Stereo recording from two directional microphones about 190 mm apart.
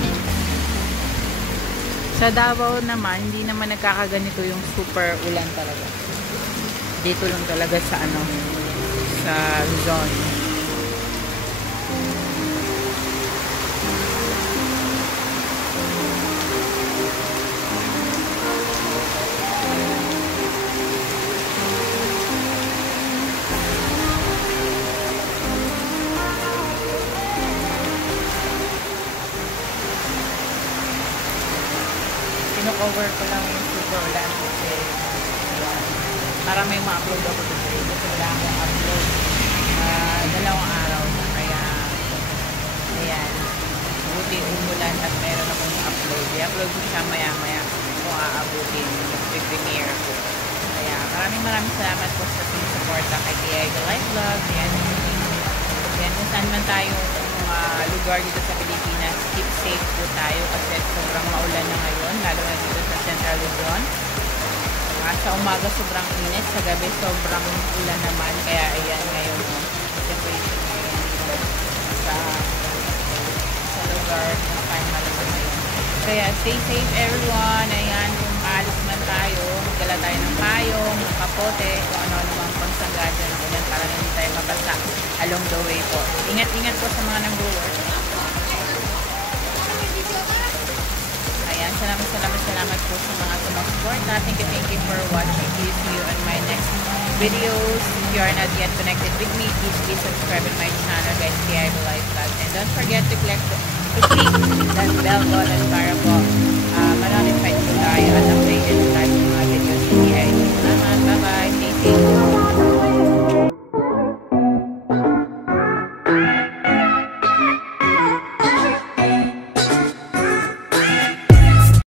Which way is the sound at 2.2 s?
20° left (ahead or behind).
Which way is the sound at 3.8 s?
15° left (ahead or behind).